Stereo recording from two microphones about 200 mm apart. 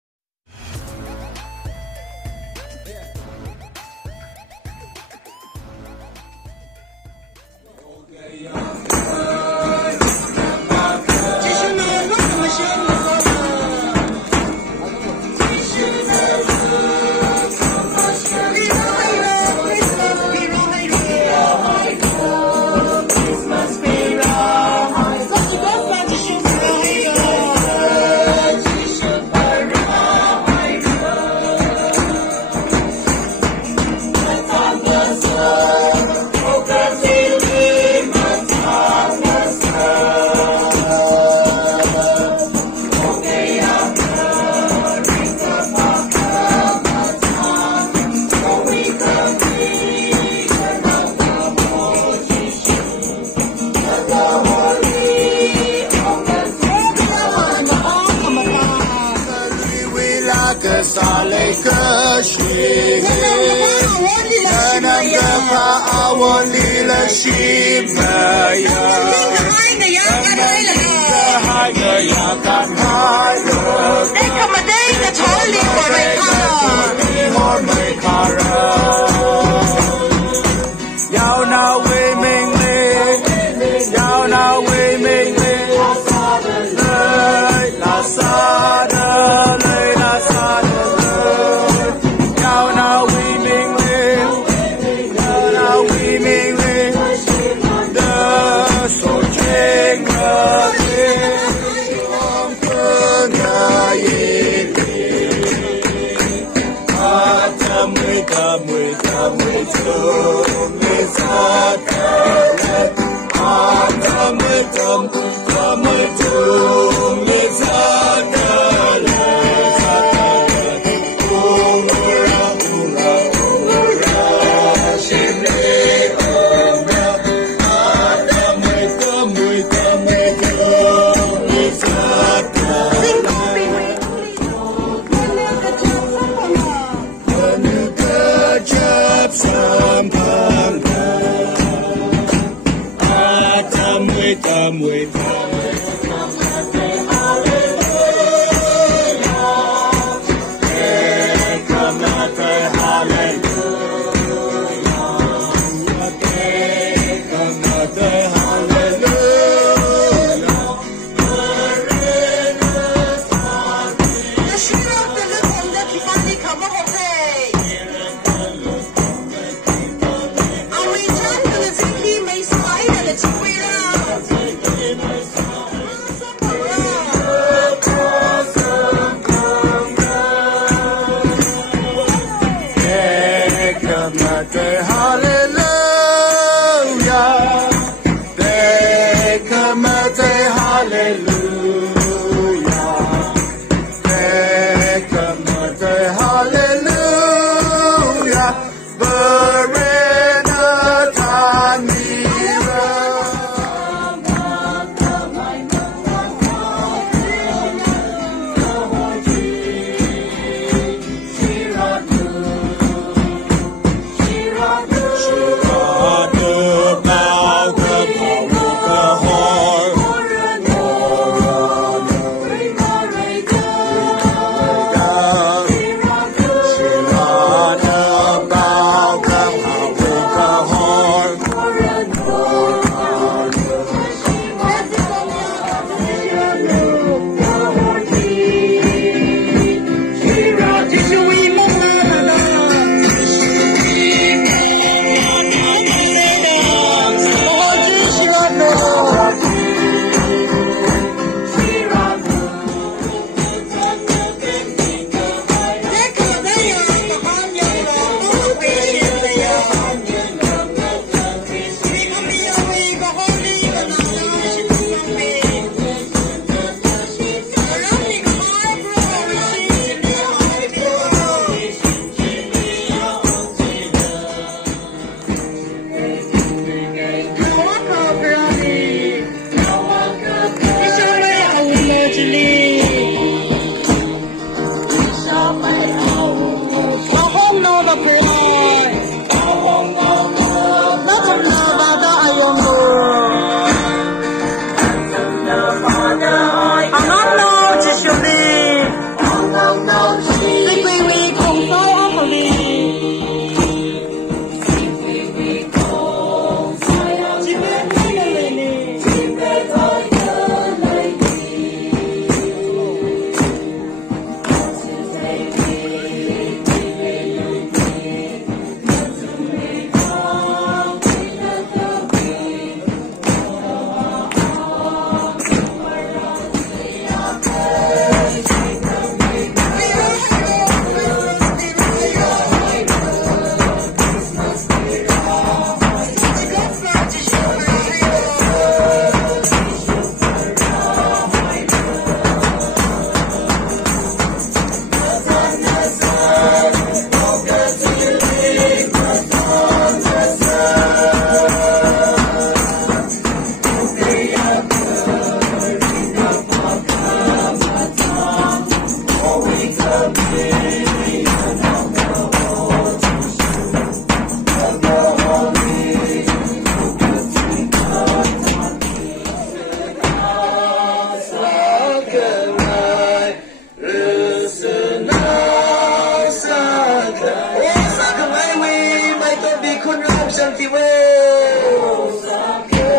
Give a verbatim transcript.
Saleh kashih Nanam gapa awon lila shimaya Nanam gaya kan hayo Ekamadei na choli wa mai kara Hor mai kara Yao na wei ming le Yao na wei ming le Lei la sada Lei la sada Santi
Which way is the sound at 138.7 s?
40° right (ahead or behind).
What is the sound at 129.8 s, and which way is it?
Music, 50° left (ahead or behind).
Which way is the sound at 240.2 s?
55° right (ahead or behind).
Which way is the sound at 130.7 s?
35° left (ahead or behind).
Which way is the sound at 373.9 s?
55° left (ahead or behind).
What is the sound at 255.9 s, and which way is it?
Music, 50° left (ahead or behind).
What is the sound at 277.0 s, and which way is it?
Music, 60° right (ahead or behind).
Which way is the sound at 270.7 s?
20° right (ahead or behind).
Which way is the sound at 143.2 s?
40° right (ahead or behind).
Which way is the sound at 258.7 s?
50° left (ahead or behind).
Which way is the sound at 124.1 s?
45° left (ahead or behind).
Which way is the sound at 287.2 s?
25° right (ahead or behind).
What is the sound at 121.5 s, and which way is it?
Music, 40° left (ahead or behind).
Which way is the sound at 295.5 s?
10° left (ahead or behind).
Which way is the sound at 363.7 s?
Centre (ahead or behind).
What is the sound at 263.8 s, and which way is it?
Music, 55° left (ahead or behind).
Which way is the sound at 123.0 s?
50° left (ahead or behind).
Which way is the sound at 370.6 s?
50° left (ahead or behind).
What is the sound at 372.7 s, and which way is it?
Music, 50° left (ahead or behind).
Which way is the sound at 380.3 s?
60° left (ahead or behind).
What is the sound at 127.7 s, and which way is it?
Choir, 60° left (ahead or behind).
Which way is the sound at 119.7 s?
45° left (ahead or behind).